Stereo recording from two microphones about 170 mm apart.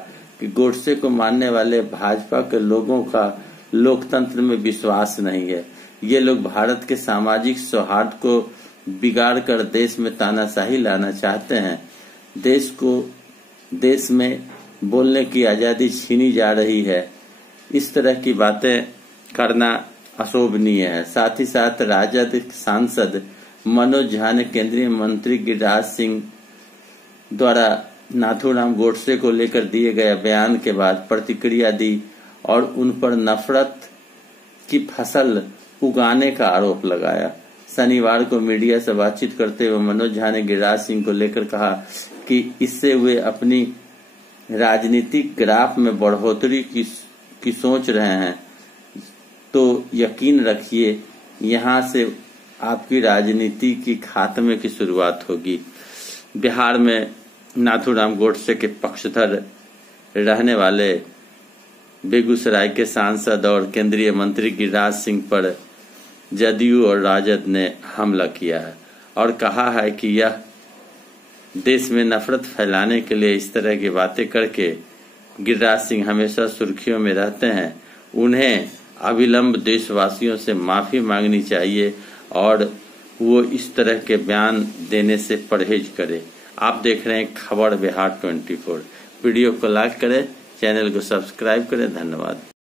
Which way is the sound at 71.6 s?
5° left (ahead or behind).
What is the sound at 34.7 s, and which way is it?
Speech, 20° left (ahead or behind).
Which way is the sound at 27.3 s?
20° left (ahead or behind).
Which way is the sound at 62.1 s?
5° left (ahead or behind).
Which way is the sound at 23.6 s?
20° left (ahead or behind).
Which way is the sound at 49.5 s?
20° left (ahead or behind).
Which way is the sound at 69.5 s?
Centre (ahead or behind).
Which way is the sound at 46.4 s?
20° left (ahead or behind).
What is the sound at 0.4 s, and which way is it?
Speech, 20° left (ahead or behind).